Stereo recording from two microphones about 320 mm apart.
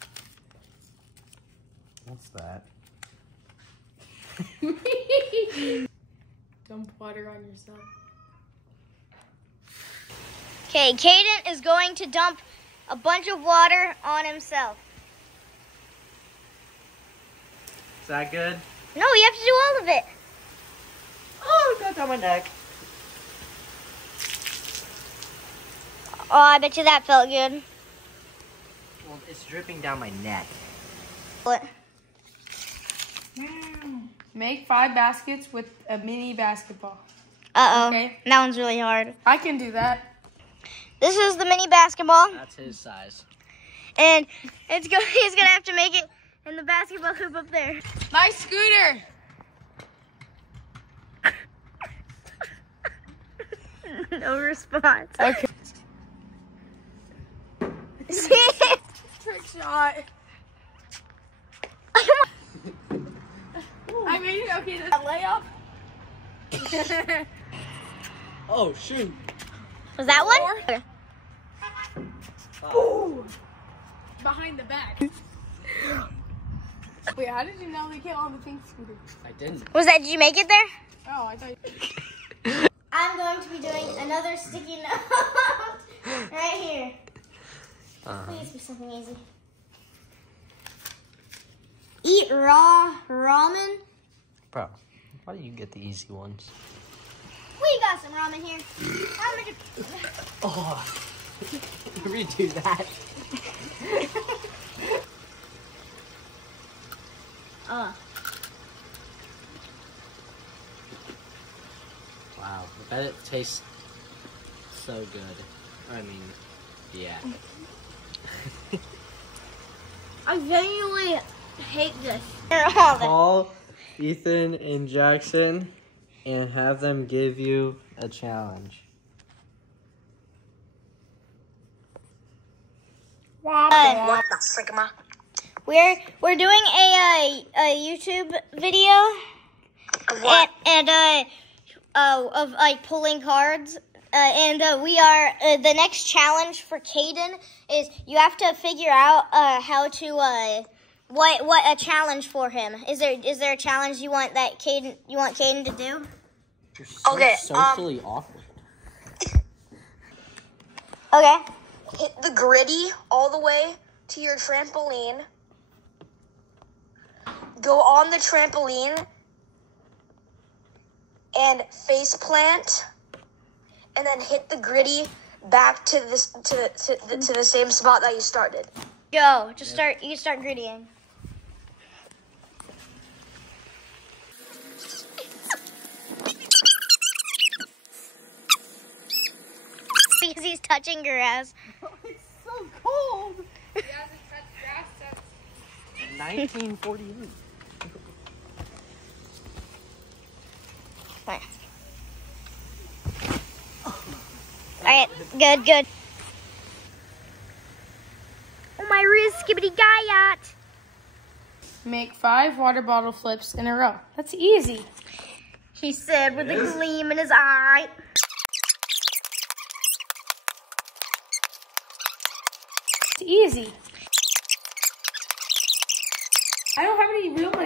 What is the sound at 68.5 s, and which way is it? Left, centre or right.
Speech, left.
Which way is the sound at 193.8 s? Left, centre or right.
Right.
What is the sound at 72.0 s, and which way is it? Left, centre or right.
Vehicle, centre.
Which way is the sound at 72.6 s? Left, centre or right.
Left.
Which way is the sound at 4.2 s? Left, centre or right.
Centre.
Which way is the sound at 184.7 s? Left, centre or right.
Centre.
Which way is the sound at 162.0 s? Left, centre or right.
Centre.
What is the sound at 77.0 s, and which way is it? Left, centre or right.
A woman's voice, centre.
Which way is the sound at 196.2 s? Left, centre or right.
Centre.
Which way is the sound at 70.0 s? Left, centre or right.
Centre.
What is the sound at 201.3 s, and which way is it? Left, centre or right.
Speech, centre.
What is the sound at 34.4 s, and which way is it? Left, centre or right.
A woman's voice, centre.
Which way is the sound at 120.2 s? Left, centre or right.
Centre.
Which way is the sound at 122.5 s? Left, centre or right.
Centre.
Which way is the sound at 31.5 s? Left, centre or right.
Centre.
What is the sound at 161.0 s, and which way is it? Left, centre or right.
A child's voice, centre.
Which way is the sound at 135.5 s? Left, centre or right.
Centre.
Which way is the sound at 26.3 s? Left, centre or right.
Centre.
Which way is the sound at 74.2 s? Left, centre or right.
Left.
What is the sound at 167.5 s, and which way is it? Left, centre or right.
A child's voice, centre.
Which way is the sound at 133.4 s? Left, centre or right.
Centre.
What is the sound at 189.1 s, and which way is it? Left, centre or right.
Rodents, centre.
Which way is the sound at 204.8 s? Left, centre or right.
Centre.